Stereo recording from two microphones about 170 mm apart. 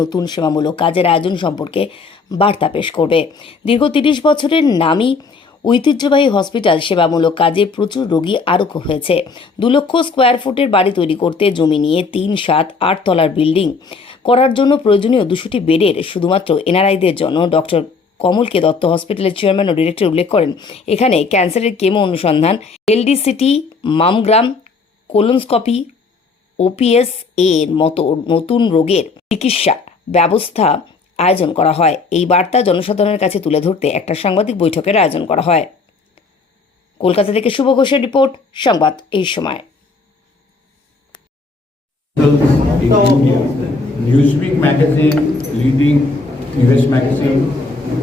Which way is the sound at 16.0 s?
30° left (ahead or behind).